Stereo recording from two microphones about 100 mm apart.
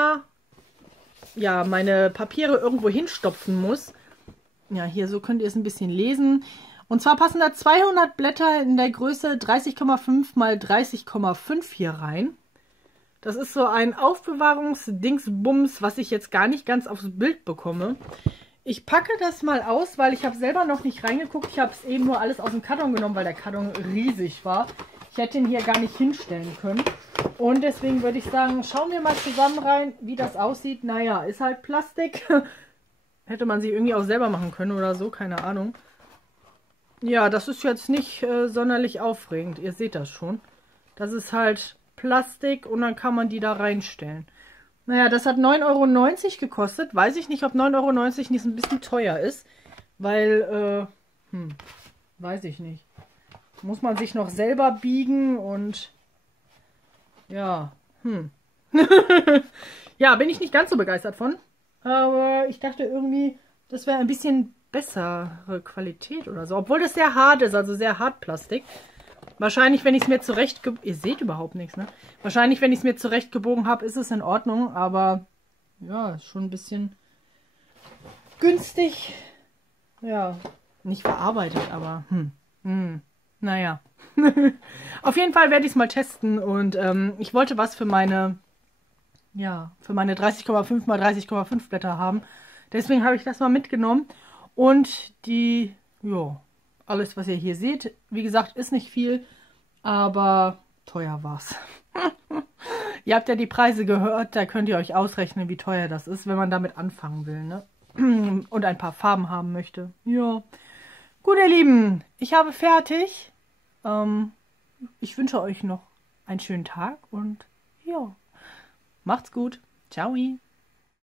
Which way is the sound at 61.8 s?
40° right (ahead or behind).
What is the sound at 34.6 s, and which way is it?
Speech, 5° left (ahead or behind).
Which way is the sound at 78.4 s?
35° right (ahead or behind).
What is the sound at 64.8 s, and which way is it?
Speech, 15° right (ahead or behind).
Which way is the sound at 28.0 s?
25° right (ahead or behind).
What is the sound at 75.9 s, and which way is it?
Speech, 50° right (ahead or behind).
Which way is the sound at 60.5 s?
20° right (ahead or behind).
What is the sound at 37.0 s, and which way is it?
Speech, 5° right (ahead or behind).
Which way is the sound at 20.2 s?
10° right (ahead or behind).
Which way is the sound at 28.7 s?
35° right (ahead or behind).